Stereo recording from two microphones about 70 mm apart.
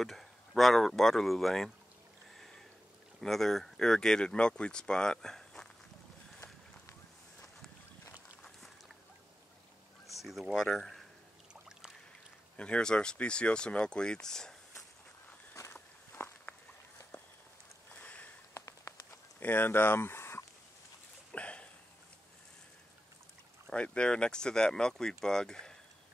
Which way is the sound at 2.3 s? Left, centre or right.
Centre.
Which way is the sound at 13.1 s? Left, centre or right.
Centre.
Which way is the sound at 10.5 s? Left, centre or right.
Centre.